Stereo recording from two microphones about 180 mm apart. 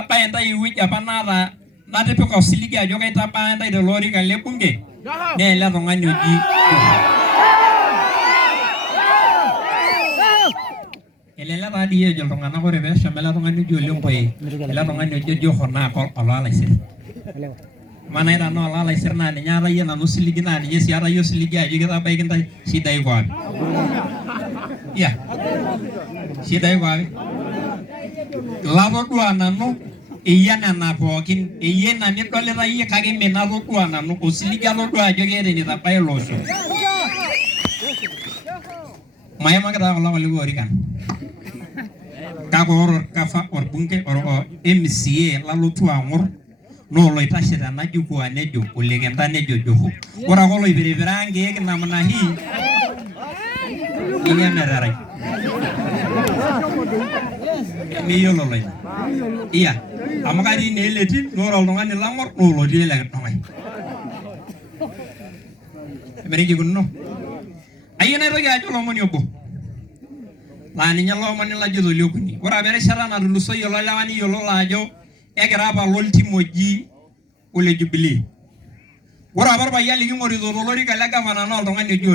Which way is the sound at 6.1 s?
55° left (ahead or behind).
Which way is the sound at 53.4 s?
50° left (ahead or behind).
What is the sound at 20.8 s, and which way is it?
A man's voice, 25° left (ahead or behind).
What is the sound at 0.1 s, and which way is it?
A man's voice, 30° left (ahead or behind).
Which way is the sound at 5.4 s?
35° left (ahead or behind).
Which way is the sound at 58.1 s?
20° left (ahead or behind).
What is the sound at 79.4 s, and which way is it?
A man's voice, 20° left (ahead or behind).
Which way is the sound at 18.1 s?
35° left (ahead or behind).